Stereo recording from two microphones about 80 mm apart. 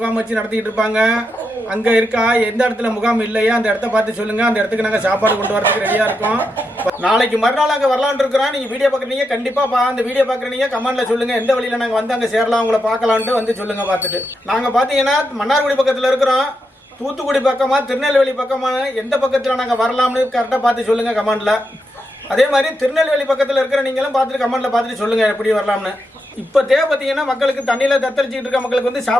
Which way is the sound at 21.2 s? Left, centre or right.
Centre.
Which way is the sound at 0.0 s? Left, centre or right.
Centre.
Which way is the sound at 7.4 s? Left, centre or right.
Centre.